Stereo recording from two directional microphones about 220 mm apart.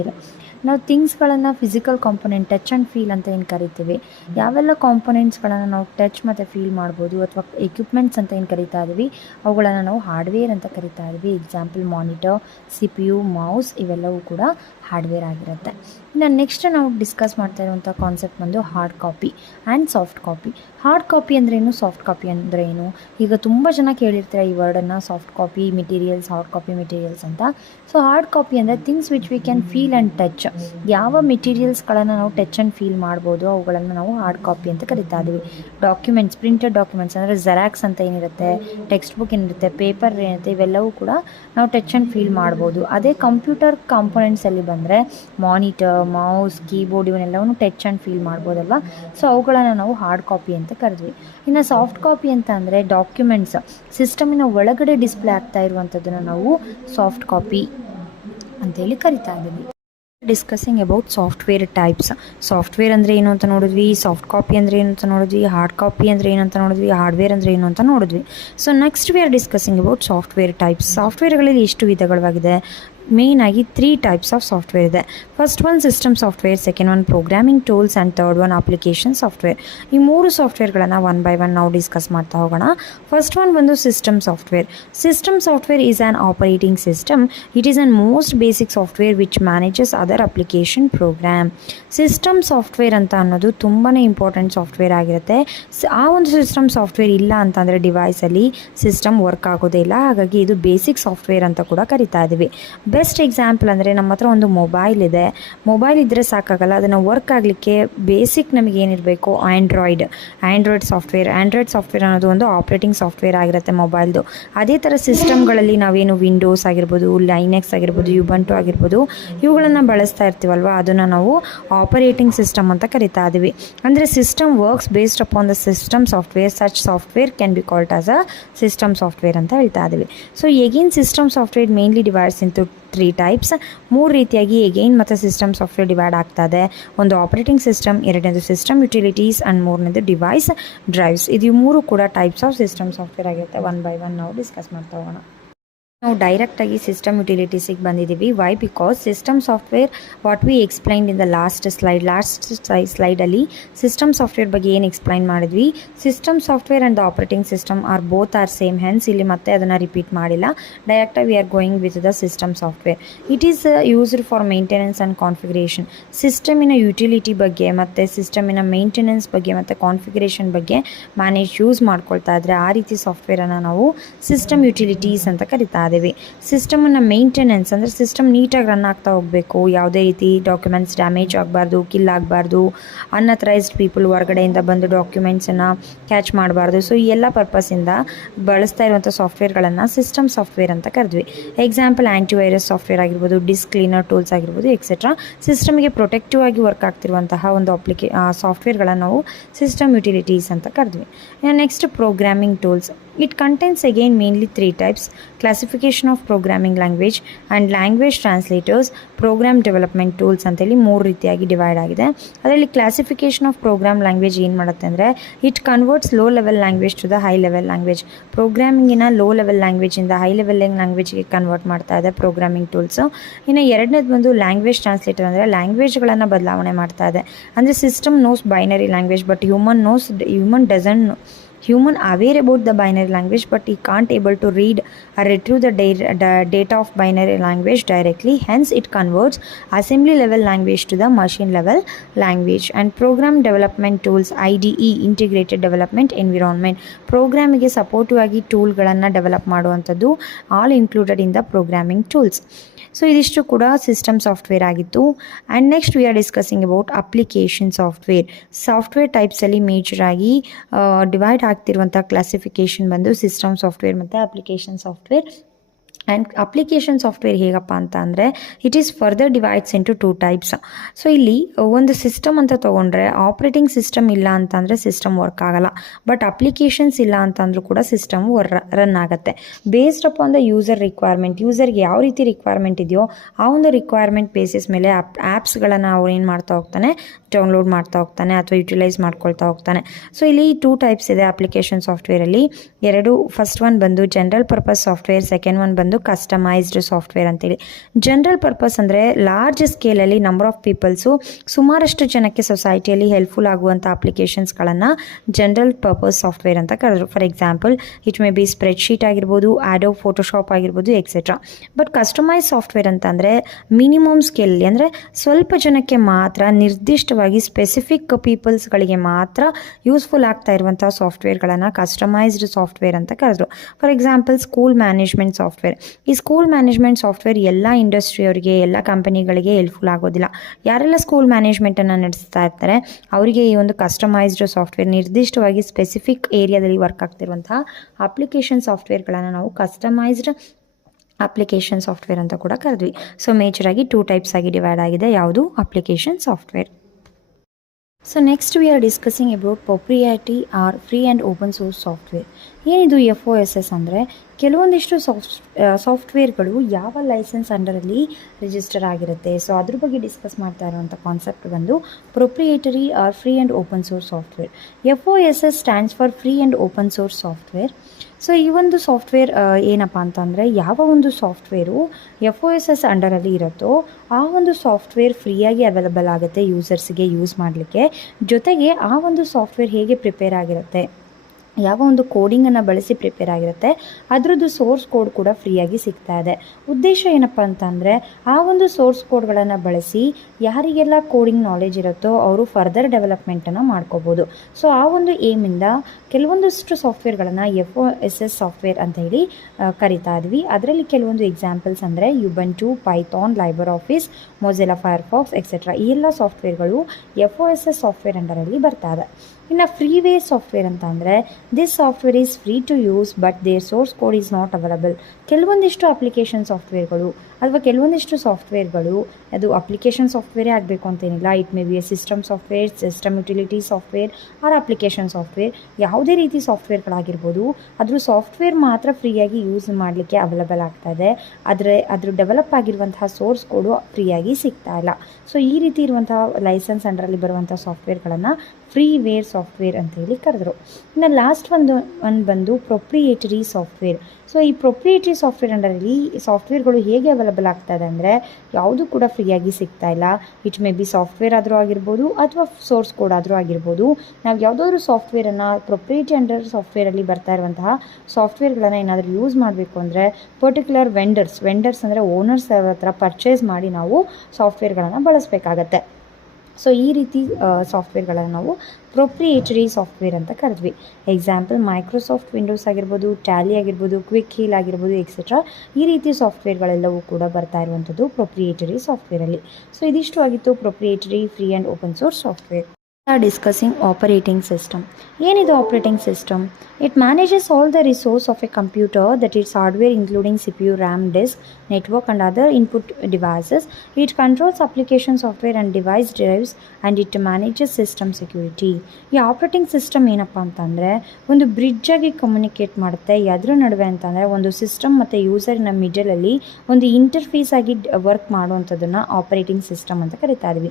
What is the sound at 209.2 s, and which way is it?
A woman's voice, 45° left (ahead or behind).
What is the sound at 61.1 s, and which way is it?
Speech, 45° left (ahead or behind).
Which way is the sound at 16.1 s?
45° left (ahead or behind).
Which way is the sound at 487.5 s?
35° left (ahead or behind).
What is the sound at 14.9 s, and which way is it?
Speech, 40° left (ahead or behind).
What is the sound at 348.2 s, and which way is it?
A woman's voice, 50° left (ahead or behind).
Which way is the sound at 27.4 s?
40° left (ahead or behind).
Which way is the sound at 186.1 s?
40° left (ahead or behind).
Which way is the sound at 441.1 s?
35° left (ahead or behind).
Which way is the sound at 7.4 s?
40° left (ahead or behind).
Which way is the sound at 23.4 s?
40° left (ahead or behind).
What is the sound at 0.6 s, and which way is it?
Speech, 35° left (ahead or behind).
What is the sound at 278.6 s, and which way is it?
A woman's voice, 45° left (ahead or behind).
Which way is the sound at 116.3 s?
50° left (ahead or behind).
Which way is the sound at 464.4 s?
30° left (ahead or behind).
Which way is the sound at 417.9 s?
35° left (ahead or behind).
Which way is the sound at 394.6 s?
35° left (ahead or behind).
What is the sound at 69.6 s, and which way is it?
A woman's voice, 45° left (ahead or behind).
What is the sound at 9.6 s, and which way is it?
Speech, 40° left (ahead or behind).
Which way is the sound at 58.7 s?
30° left (ahead or behind).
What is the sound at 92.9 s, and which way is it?
Speech, 45° left (ahead or behind).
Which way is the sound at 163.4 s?
40° left (ahead or behind).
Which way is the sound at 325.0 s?
45° left (ahead or behind).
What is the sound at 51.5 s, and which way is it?
Speech, 40° left (ahead or behind).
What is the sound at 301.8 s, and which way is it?
Speech, 45° left (ahead or behind).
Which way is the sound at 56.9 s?
35° left (ahead or behind).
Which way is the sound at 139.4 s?
50° left (ahead or behind).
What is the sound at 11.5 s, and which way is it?
Speech, 35° left (ahead or behind).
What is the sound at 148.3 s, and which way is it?
A woman's voice, 40° left (ahead or behind).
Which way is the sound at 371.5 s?
45° left (ahead or behind).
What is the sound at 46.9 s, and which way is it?
Speech, 40° left (ahead or behind).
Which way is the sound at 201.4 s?
40° left (ahead or behind).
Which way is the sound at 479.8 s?
30° left (ahead or behind).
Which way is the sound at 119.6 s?
45° left (ahead or behind).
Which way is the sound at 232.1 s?
40° left (ahead or behind).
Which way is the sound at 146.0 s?
40° left (ahead or behind).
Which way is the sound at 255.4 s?
40° left (ahead or behind).